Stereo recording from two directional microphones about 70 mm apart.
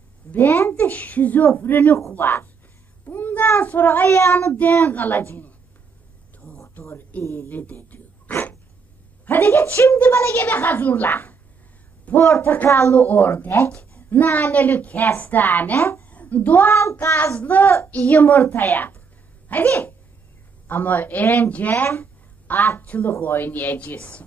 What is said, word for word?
Bende şizofrenik var. Bundan sonra ayağını denk alacaksın. Doktor öyle dedi. Hadi git şimdi bana yemek hazırla. Portakallı ördek, naneli kestane, doğal gazlı yumurta yap. Hadi. Ama önce atçılık oynayacağız.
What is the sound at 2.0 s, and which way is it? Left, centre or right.
Speech, left.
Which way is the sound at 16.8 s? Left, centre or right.
Left.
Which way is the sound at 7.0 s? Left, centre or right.
Left.